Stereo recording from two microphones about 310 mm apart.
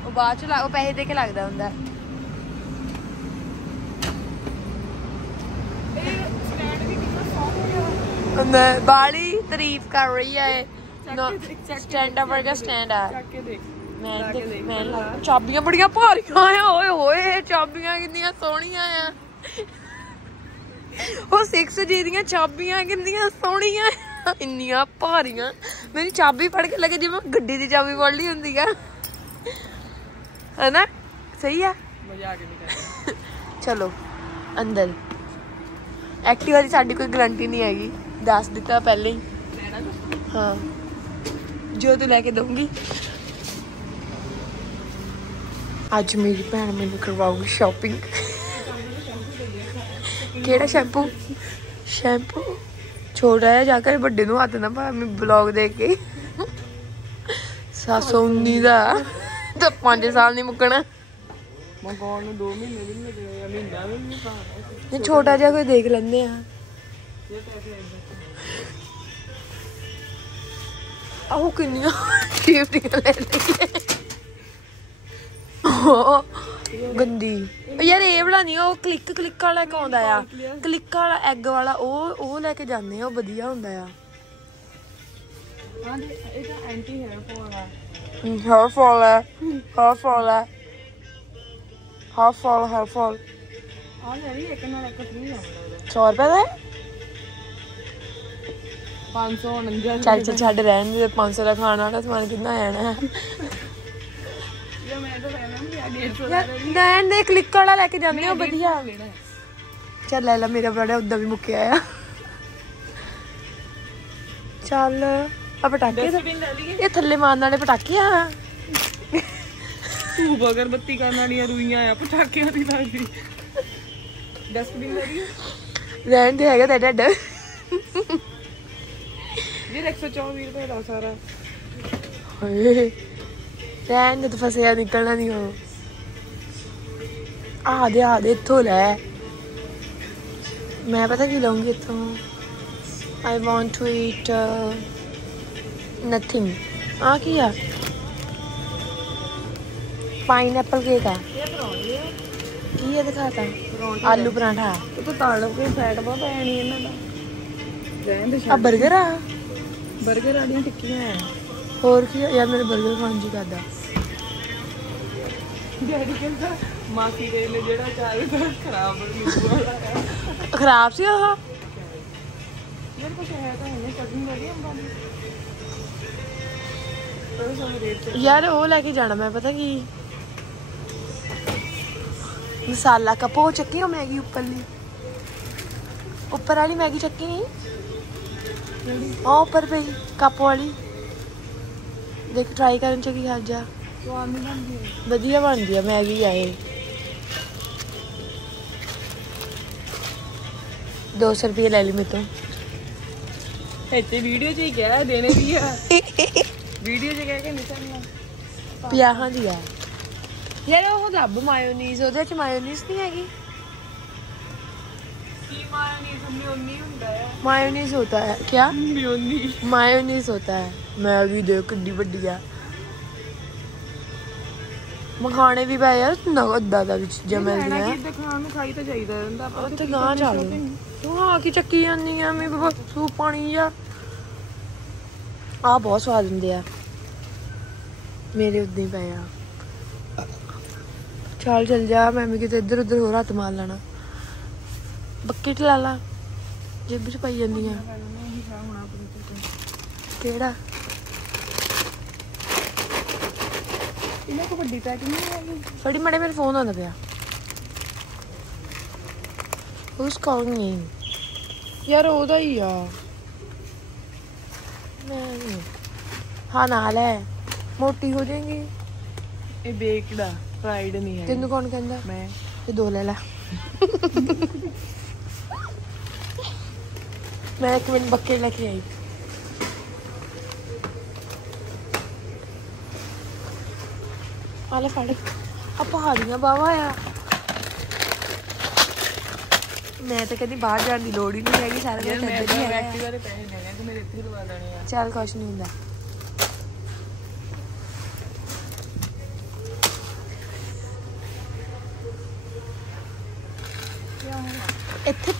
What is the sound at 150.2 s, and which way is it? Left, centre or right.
Speech, centre.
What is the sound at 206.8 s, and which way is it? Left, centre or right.
Speech, centre.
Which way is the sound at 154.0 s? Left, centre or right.
Centre.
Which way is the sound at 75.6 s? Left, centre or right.
Centre.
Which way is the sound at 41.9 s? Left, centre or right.
Right.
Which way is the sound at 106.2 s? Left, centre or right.
Centre.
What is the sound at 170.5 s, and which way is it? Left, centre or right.
A woman's voice, centre.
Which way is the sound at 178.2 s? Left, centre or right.
Centre.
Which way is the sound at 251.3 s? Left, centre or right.
Centre.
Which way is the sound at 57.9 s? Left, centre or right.
Centre.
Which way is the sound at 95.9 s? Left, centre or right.
Centre.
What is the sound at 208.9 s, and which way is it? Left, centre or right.
A woman's voice, centre.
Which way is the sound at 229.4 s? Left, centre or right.
Centre.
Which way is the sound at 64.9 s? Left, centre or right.
Centre.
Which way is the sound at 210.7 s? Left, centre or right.
Right.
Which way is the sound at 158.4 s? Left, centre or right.
Centre.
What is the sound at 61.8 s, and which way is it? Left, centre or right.
Speech, centre.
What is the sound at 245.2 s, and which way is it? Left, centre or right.
Speech, centre.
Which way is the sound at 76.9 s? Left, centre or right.
Centre.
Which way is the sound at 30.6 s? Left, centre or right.
Centre.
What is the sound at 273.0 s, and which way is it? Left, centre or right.
Speech, centre.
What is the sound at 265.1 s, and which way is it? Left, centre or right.
A woman's voice, centre.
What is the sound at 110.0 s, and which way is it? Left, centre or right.
A woman's voice, centre.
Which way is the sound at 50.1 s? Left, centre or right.
Centre.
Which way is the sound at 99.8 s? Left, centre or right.
Centre.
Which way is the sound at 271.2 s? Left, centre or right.
Centre.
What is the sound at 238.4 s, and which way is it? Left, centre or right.
Speech, centre.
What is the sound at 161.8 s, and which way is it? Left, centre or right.
Speech, centre.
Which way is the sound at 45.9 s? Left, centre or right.
Centre.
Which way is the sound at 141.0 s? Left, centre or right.
Centre.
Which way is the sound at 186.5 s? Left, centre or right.
Centre.